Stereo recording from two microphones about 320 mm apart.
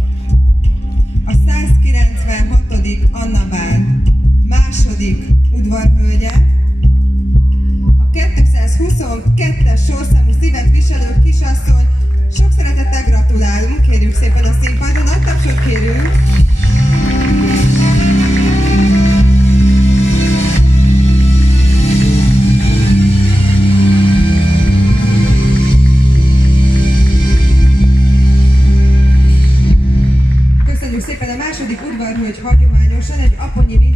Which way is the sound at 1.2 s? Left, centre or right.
Left.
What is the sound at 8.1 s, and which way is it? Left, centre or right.
Music, left.